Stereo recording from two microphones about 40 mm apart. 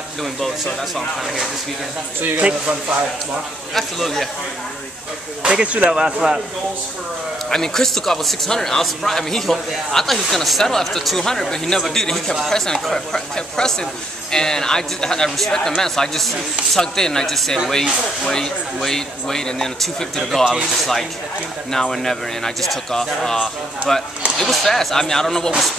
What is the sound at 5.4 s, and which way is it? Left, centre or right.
Speech, right.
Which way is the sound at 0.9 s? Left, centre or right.
Centre.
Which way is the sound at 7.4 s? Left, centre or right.
Centre.